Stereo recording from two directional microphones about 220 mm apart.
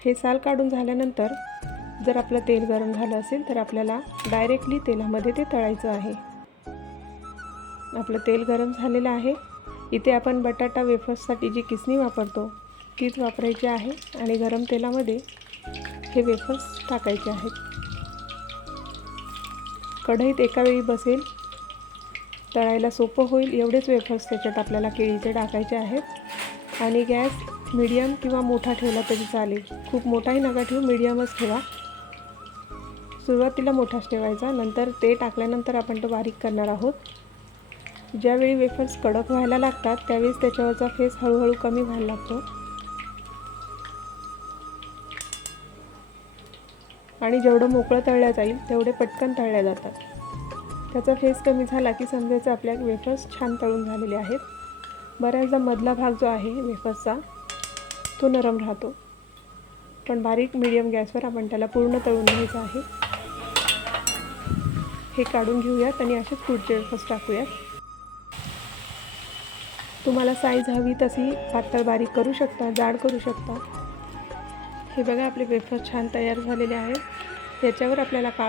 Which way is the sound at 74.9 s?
30° left (ahead or behind).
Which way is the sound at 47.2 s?
30° left (ahead or behind).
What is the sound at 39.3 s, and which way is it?
Speech, 30° left (ahead or behind).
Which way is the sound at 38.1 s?
30° left (ahead or behind).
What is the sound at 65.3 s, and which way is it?
Speech, 30° left (ahead or behind).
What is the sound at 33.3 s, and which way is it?
Speech, 30° left (ahead or behind).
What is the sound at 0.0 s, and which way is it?
Speech, 35° left (ahead or behind).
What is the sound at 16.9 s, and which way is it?
Speech, 30° left (ahead or behind).